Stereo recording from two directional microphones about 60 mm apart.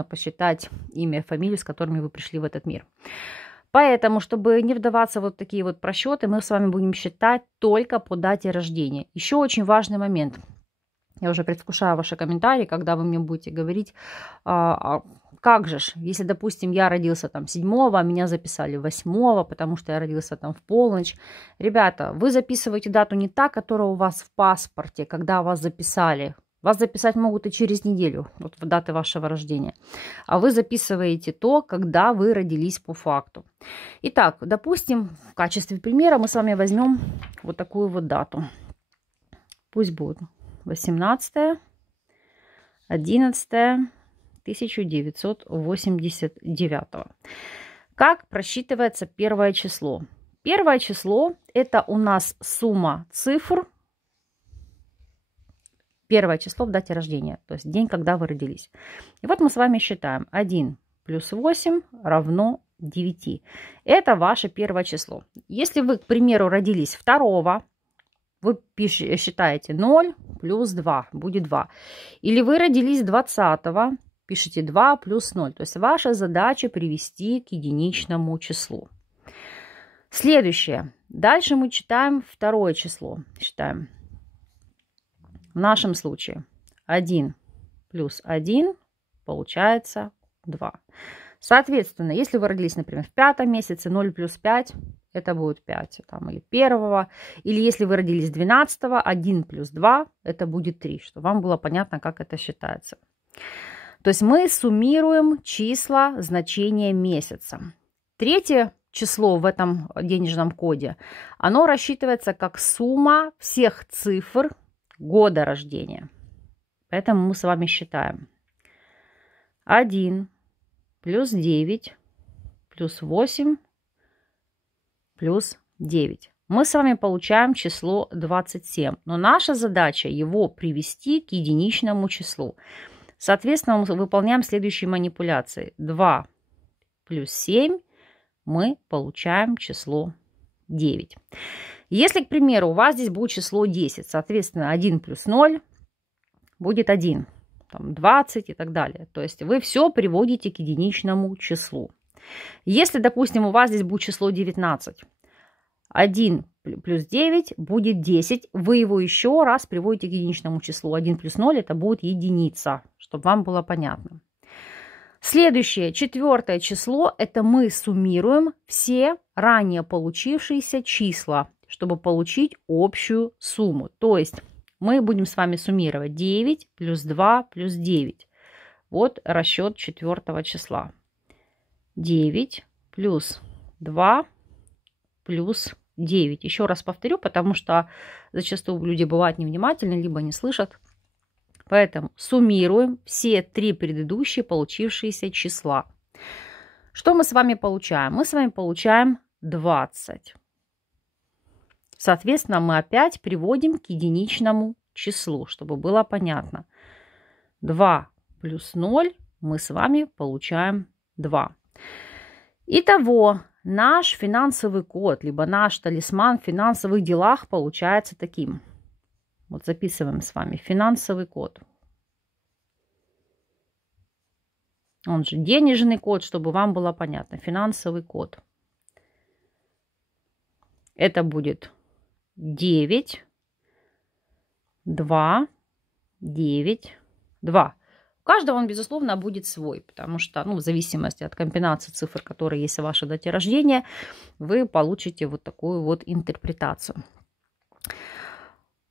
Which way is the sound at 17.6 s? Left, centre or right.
Centre.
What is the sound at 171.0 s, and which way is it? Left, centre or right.
Speech, left.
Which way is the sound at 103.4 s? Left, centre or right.
Left.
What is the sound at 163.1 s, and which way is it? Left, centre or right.
Speech, left.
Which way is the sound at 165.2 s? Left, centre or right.
Left.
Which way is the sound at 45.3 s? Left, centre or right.
Right.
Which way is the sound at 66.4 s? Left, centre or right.
Centre.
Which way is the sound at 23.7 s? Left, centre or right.
Right.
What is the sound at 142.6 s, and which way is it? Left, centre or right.
Speech, centre.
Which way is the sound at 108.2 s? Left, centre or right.
Left.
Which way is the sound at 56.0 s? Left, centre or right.
Right.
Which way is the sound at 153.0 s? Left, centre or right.
Centre.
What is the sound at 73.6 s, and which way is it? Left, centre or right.
Speech, right.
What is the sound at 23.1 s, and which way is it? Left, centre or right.
Speech, centre.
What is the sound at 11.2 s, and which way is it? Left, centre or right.
Speech, right.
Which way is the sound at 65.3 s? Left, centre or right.
Centre.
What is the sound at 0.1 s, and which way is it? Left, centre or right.
Speech, right.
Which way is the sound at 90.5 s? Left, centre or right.
Centre.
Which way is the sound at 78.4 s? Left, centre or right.
Centre.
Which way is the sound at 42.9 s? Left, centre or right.
Centre.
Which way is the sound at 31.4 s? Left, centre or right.
Centre.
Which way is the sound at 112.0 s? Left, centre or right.
Left.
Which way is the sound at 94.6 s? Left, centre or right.
Right.